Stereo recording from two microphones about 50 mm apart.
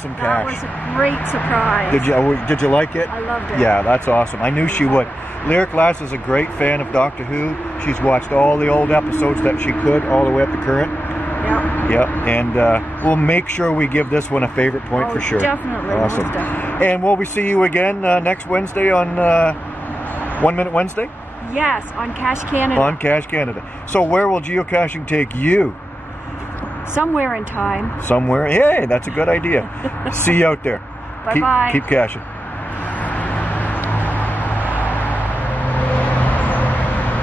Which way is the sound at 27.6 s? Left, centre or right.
Left.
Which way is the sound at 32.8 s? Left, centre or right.
Left.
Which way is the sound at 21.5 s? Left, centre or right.
Right.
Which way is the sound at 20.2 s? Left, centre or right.
Left.